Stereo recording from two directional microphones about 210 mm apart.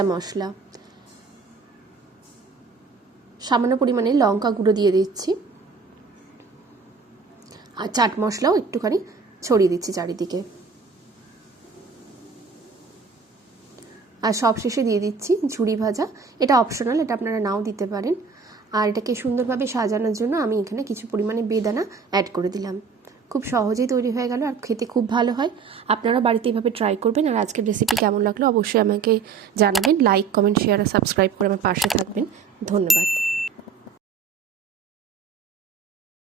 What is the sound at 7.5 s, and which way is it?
A woman's voice, 20° right (ahead or behind).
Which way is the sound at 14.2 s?
15° right (ahead or behind).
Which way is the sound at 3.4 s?
20° right (ahead or behind).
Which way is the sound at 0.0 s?
20° right (ahead or behind).